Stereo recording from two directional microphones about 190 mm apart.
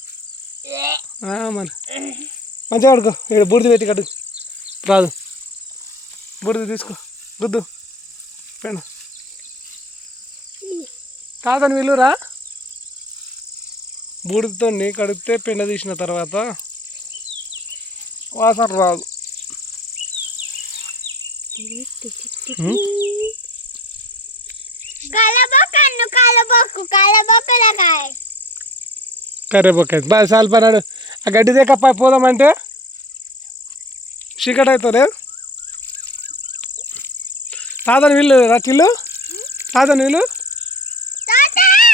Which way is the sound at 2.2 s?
15° left (ahead or behind).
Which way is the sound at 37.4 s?
10° left (ahead or behind).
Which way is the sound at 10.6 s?
5° right (ahead or behind).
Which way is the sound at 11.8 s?
20° right (ahead or behind).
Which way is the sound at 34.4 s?
5° left (ahead or behind).